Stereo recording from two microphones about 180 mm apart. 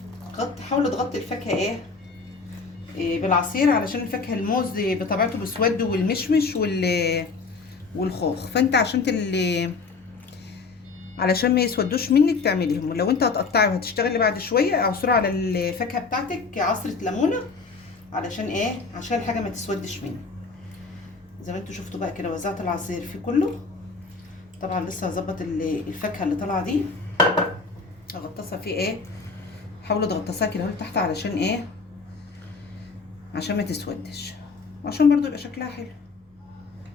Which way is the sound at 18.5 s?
45° left (ahead or behind).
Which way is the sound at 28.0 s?
60° left (ahead or behind).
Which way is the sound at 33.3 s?
65° left (ahead or behind).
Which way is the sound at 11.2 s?
60° left (ahead or behind).